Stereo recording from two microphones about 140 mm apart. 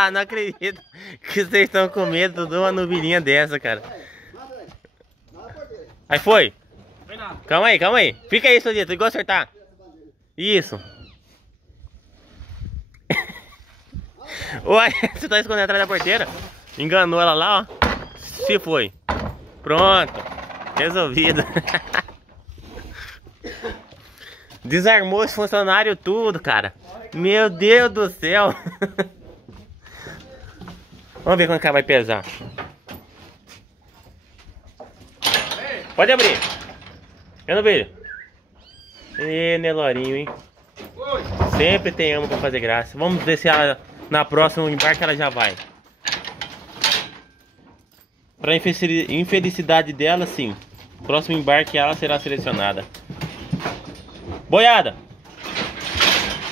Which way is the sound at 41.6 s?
10° left (ahead or behind).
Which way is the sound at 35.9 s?
10° left (ahead or behind).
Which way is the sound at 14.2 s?
5° right (ahead or behind).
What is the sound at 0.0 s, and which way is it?
Speech, centre (ahead or behind).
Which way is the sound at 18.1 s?
10° right (ahead or behind).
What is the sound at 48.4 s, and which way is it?
Speech, 10° left (ahead or behind).